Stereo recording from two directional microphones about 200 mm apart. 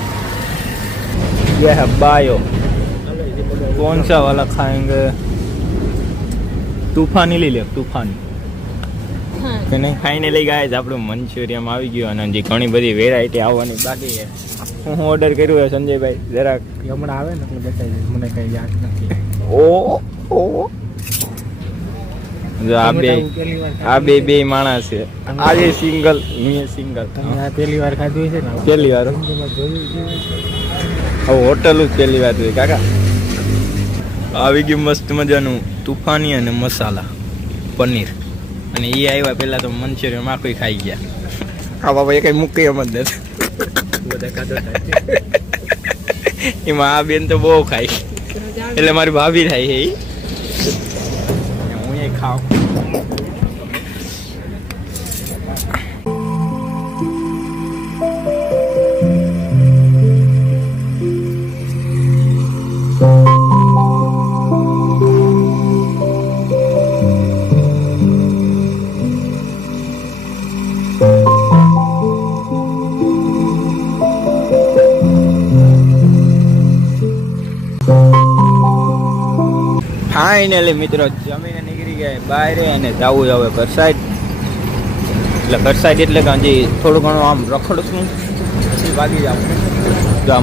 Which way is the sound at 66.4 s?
35° left (ahead or behind).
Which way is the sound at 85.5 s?
Centre (ahead or behind).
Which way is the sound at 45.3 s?
5° right (ahead or behind).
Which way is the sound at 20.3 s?
5° left (ahead or behind).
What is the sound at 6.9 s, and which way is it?
Speech, 5° right (ahead or behind).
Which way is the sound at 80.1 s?
15° right (ahead or behind).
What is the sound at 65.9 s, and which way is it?
Music, 50° left (ahead or behind).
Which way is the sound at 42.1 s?
20° right (ahead or behind).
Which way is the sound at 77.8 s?
15° left (ahead or behind).